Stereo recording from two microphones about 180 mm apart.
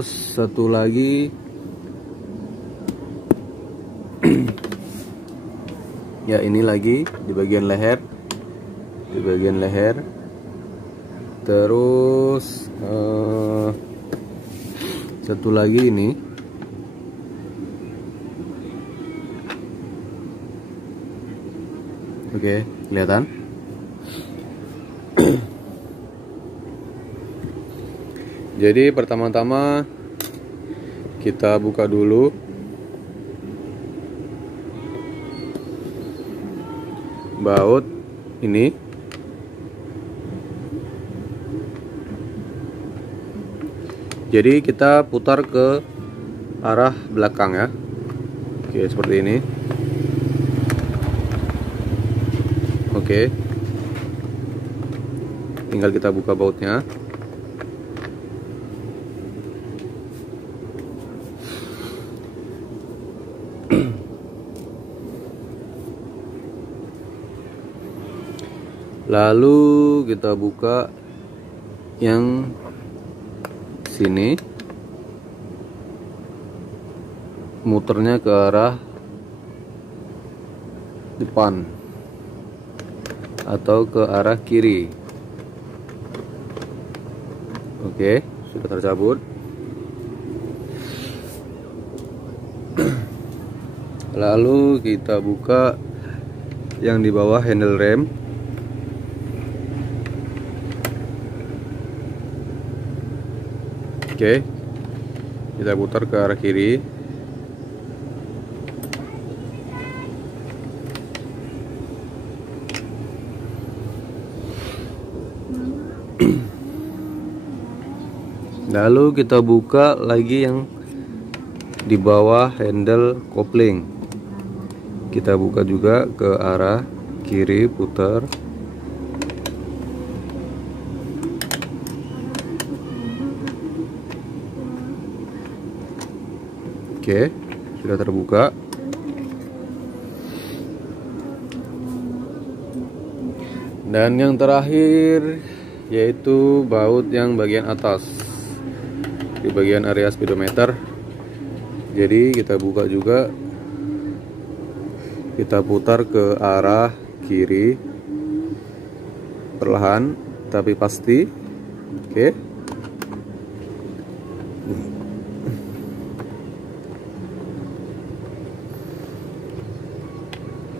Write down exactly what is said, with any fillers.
Satu lagi ya, ini lagi di bagian leher, di bagian leher. Terus uh, satu lagi ini oke, okay, kelihatan. Jadi pertama-tama kita buka dulu. Baut ini. Jadi kita putar ke arah belakang ya. Oke, seperti ini. Oke. Tinggal kita buka bautnya. Lalu kita buka yang sini, muternya ke arah depan atau ke arah kiri. Oke, sudah tercabut. Lalu kita buka yang di bawah handle rem. Oke, kita putar ke arah kiri. Lalu kita buka lagi yang di bawah handle kopling. Kita buka juga ke arah kiri, putar. Oke, sudah terbuka. Dan yang terakhir yaitu baut yang bagian atas, di bagian area speedometer. Jadi kita buka juga, kita putar ke arah kiri perlahan tapi pasti. Oke.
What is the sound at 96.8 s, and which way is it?
Speech, 5° right (ahead or behind).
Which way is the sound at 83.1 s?
10° right (ahead or behind).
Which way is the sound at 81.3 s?
15° right (ahead or behind).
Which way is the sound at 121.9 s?
Centre (ahead or behind).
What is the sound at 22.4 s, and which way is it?
Speech, 20° left (ahead or behind).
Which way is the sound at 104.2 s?
Centre (ahead or behind).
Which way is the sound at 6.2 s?
15° left (ahead or behind).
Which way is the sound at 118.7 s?
Centre (ahead or behind).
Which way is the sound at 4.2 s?
15° left (ahead or behind).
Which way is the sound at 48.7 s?
5° right (ahead or behind).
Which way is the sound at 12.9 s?
25° left (ahead or behind).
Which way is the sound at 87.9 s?
5° right (ahead or behind).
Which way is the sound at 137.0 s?
5° right (ahead or behind).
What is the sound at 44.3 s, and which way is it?
Speech, centre (ahead or behind).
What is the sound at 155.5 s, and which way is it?
A man's voice, 15° right (ahead or behind).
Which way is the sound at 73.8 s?
5° right (ahead or behind).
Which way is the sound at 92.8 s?
25° right (ahead or behind).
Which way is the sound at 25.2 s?
30° left (ahead or behind).